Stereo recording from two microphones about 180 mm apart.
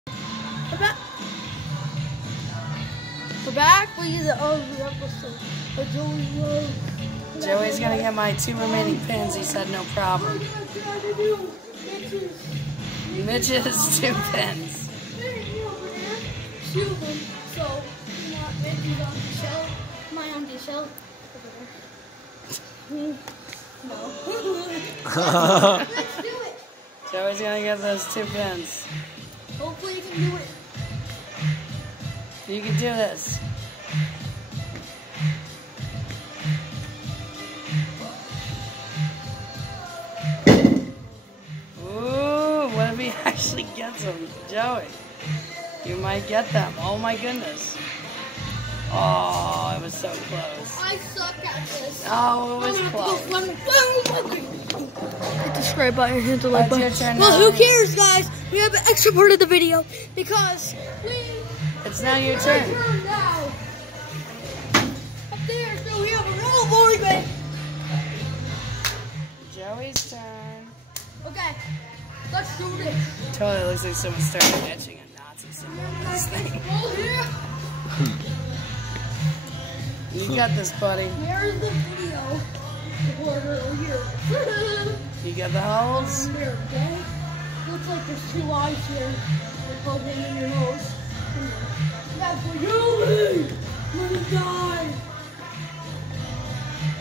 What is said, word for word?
We're back. We're back. We did the other episode. Joey's gonna get my two remaining pins. He said no problem. Mitch's two pins. Two of them. So you want Mitch's on the shelf? My on the shelf. No. Let's do it. Joey's gonna get those two pins. Hopefully you can do it. You can do this. Ooh, what if he actually gets them? Joey, you might get them. Oh my goodness. Oh, it was so close. I suck at this. Oh, it was close. Hit the subscribe button, hit the like button. Well, who cares, guys? We have an extra part of the video because we... It's now your turn. turn now. Up there, so we have a roll, boy, baby. Joey's turn. Okay, let's do this. Totally looks like someone started etching a Nazi symbol on this thing. You got this, buddy. Here's the video. Here. You got the holes? Here, okay? Looks like there's two eyes here. They're both in your nose. That's for you! I'm gonna die!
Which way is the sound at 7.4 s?
15° left (ahead or behind).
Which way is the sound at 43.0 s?
5° left (ahead or behind).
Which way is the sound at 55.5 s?
10° left (ahead or behind).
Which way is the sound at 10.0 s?
10° left (ahead or behind).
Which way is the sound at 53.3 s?
30° left (ahead or behind).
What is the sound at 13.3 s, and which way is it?
Speech, 10° left (ahead or behind).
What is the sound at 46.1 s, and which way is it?
Speech, 5° left (ahead or behind).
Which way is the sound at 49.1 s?
5° left (ahead or behind).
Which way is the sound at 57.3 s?
45° left (ahead or behind).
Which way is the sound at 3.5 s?
30° left (ahead or behind).